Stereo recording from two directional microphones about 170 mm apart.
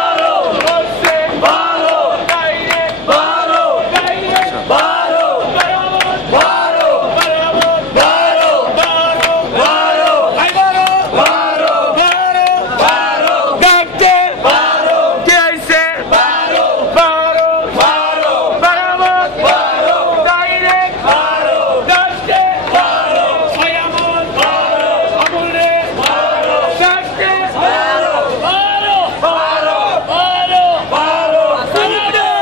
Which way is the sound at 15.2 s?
20° left (ahead or behind).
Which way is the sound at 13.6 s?
35° left (ahead or behind).